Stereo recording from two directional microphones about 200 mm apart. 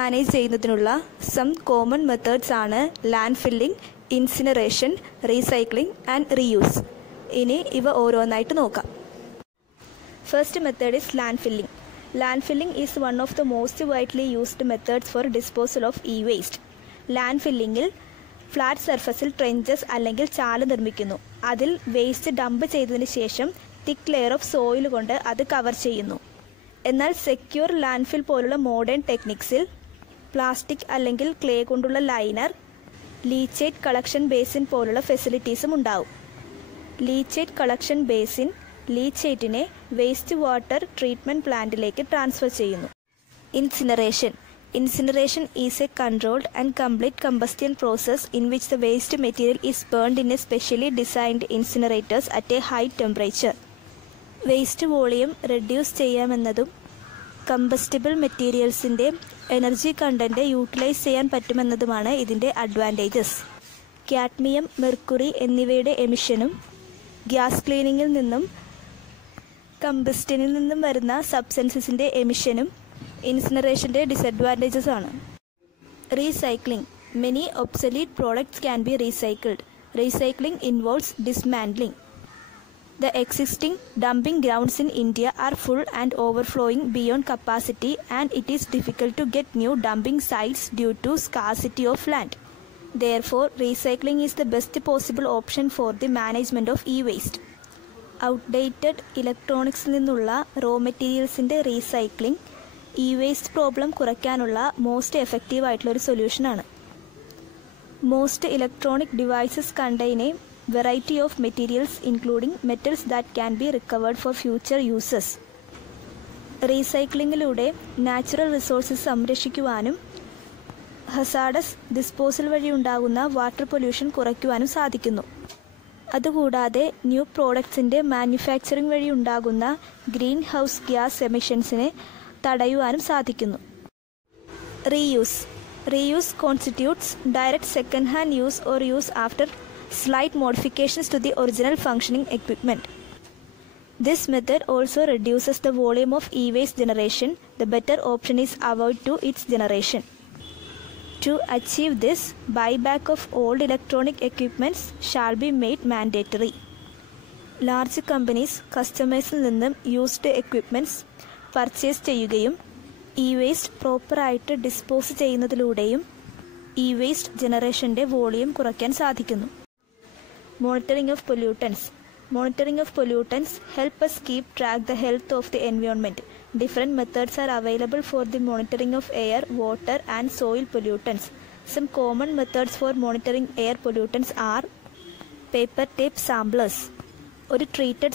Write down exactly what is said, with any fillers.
Manage ചെയ്യുന്നതിനുള്ള some common methods ആണ് land filling, incineration, recycling and reuse. ഇനി ഇവ ഓരോന്നായിട്ട് നോക്കാം. First method is land filling. Land filling is one of the most widely used methods for disposal of e-waste. Land ഫില്ലിങ്ങിൽ flat സർഫസിൽ trenches അല്ലെങ്കിൽ ചാല് നിർമ്മിക്കുന്നു. അതിൽ waste dump ചെയ്തതിന് ശേഷം തിക്ക് ലെയർ ഓഫ് സോയിൽ കൊണ്ട് അത് കവർ ചെയ്യുന്നു. എന്നാൽ സെക്യൂർ ലാൻഡ് ഫിൽ പോലുള്ള മോഡേൺ ടെക്നിക്സിൽ പ്ലാസ്റ്റിക് അല്ലെങ്കിൽ ക്ലേ കൊണ്ടുള്ള ലൈനർ, ലീച്ചേറ്റ് കളക്ഷൻ ബേസിൻ പോലുള്ള ഫെസിലിറ്റീസും ഉണ്ടാവും. Leachate collection basin ലീച്ചേറ്റിനെ waste water treatment പ്ലാന്റിലേക്ക് transfer ചെയ്യുന്നു. Incineration. Incineration is a controlled and complete combustion process in which the waste material is burned in a specially designed incinerators at a high temperature. Waste volume reduce ചെയ്യാമെന്നതും combustible മെറ്റീരിയൽസിൻ്റെ energy content utilise ചെയ്യാൻ പറ്റുമെന്നതുമാണ് ഇതിൻ്റെ advantages. Cadmium, mercury എന്നിവയുടെ എമിഷനും gas ക്ലീനിങ്ങിൽ നിന്നും കമ്പസ്റ്റനിൽ നിന്നും വരുന്ന സബ്സ്റ്റൻസസിൻ്റെ എമിഷനും ഇൻസിനറേഷൻ്റെ disadvantages ആണ്. Recycling. Many obsolete products can be recycled. Recycling involves dismantling. The existing dumping grounds in India are full and overflowing beyond capacity, and it is difficult to get new dumping sites due to scarcity of land. Therefore, recycling is the best possible option for the management of e-waste. Outdated electronics നിന്നുള്ള raw materialsന്റെ recycling E waste problem കുറയ്ക്കാനുള്ള most effective ആയിട്ടുള്ള ഒരു സൊല്യൂഷനാണ്. Most electronic devices contain A variety of materials including metals that can be recovered for future uses. റീസൈക്ലിങ്ങിലൂടെ natural resources സംരക്ഷിക്കുവാനും hazardous disposal വഴി ഉണ്ടാകുന്ന water pollution കുറയ്ക്കുവാനും സാധിക്കുന്നു. അതുകൂടാതെ new പ്രോഡക്ട്സിൻ്റെ manufacturing വഴി ഉണ്ടാകുന്ന green house gas എമിഷൻസിനെ തടയുവാനും സാധിക്കുന്നു. Reuse. Reuse constitutes direct second hand use or use after slight modifications to the original functioning equipment. This method also reduces the volume of e-waste generation. The better option is avoid to its generation. To achieve this, buyback of old electronic equipments shall be made mandatory. Large companies customers നിന്നും used equipments purchase ചെയ്യുകയും e-waste പ്രോപ്പറായിട്ട് dispose ചെയ്യുന്നതിലൂടെയും e-waste ജനറേഷൻ്റെ volume കുറയ്ക്കാൻ സാധിക്കുന്നു. Monitoring of pollutants. Monitoring of pollutants help us keep track the health of the environment. Different methods are available for the monitoring of air, water and soil pollutants. Some common methods for monitoring air pollutants are paper tape samplers. ഒരു treated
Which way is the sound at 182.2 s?
50° left (ahead or behind).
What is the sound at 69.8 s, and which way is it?
Speech, 45° left (ahead or behind).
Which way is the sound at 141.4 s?
50° left (ahead or behind).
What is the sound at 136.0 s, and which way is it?
Speech, 50° left (ahead or behind).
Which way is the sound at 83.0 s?
50° left (ahead or behind).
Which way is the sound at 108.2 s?
50° left (ahead or behind).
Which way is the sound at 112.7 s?
50° left (ahead or behind).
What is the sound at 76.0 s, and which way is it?
A woman's voice, 40° left (ahead or behind).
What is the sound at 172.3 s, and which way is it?
Speech, 45° left (ahead or behind).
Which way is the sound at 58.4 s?
50° left (ahead or behind).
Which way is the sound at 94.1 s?
45° left (ahead or behind).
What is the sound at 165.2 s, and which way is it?
Speech, 50° left (ahead or behind).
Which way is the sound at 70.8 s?
50° left (ahead or behind).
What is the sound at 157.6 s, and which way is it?
Speech, 45° left (ahead or behind).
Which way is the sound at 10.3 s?
45° left (ahead or behind).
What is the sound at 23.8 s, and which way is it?
Speech, 45° left (ahead or behind).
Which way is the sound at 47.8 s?
50° left (ahead or behind).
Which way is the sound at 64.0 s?
45° left (ahead or behind).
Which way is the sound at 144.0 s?
50° left (ahead or behind).